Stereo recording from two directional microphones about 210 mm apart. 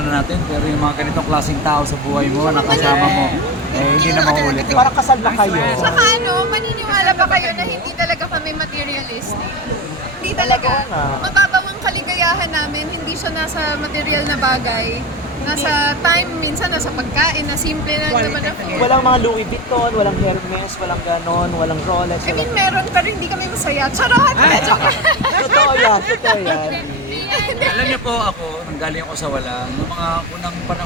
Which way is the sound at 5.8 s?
15° right (ahead or behind).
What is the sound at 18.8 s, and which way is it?
Speech, 25° left (ahead or behind).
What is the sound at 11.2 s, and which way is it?
Speech, 20° right (ahead or behind).